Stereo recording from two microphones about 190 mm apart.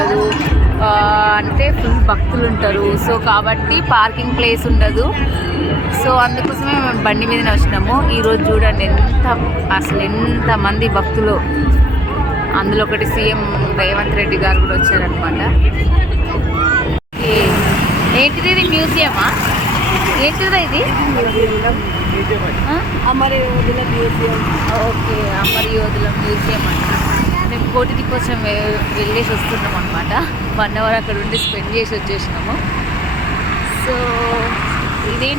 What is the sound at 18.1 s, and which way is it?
Speech, centre (ahead or behind).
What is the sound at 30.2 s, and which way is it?
Speech, centre (ahead or behind).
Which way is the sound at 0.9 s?
5° right (ahead or behind).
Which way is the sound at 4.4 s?
45° right (ahead or behind).